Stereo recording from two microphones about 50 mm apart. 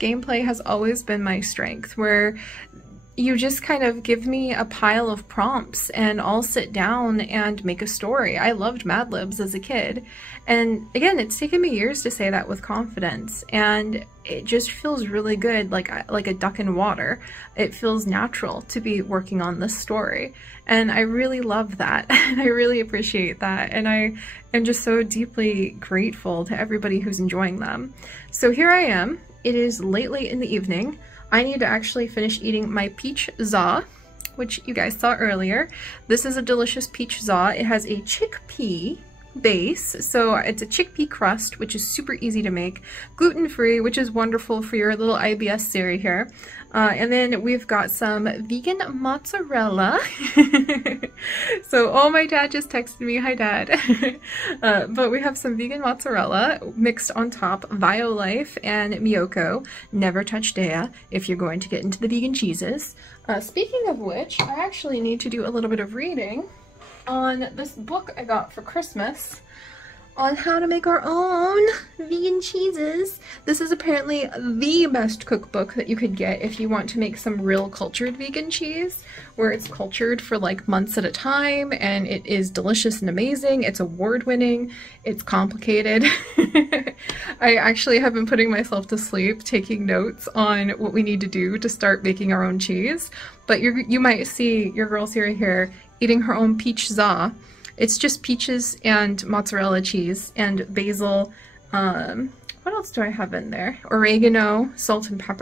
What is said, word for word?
gameplay has always been my strength, where you just kind of give me a pile of prompts and I'll sit down and make a story. I loved Mad Libs as a kid. And again, it's taken me years to say that with confidence, and it just feels really good, like like a duck in water. It feels natural to be working on this story, and I really love that, and I really appreciate that, and I am just so deeply grateful to everybody who's enjoying them. So here I am. It is late late in the evening. I need to actually finish eating my peach za, which you guys saw earlier. This is a delicious peach za. It has a chickpea base, so it's a chickpea crust, which is super easy to make, gluten-free, which is wonderful for your little I B S Siri here. Uh, and then we've got some vegan mozzarella. So, oh, my dad just texted me, hi dad. uh, but we have some vegan mozzarella mixed on top, Violife and Miyoko. Never touch Dea if you're going to get into the vegan cheeses. Uh, speaking of which, I actually need to do a little bit of reading on this book I got for Christmas on how to make our own vegan cheeses. This is apparently the best cookbook that you could get if you want to make some real cultured vegan cheese, where it's cultured for like months at a time and it is delicious and amazing. It's award-winning. It's complicated. I actually have been putting myself to sleep taking notes on what we need to do to start making our own cheese, but you're, you might see your girl Siri here eating her own peach za. It's just peaches and mozzarella cheese and basil. Um, what else do I have in there? Oregano, salt and pepper.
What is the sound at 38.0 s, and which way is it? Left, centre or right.
A woman's voice, left.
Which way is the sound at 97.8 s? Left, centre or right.
Centre.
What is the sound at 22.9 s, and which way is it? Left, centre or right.
A woman's voice, left.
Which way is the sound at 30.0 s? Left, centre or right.
Left.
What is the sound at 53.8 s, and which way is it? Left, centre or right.
Speech, left.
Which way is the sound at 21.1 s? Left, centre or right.
Left.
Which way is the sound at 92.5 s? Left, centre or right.
Centre.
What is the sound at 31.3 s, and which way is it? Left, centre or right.
A woman's voice, left.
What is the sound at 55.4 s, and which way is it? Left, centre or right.
Speech, left.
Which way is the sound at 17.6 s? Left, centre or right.
Left.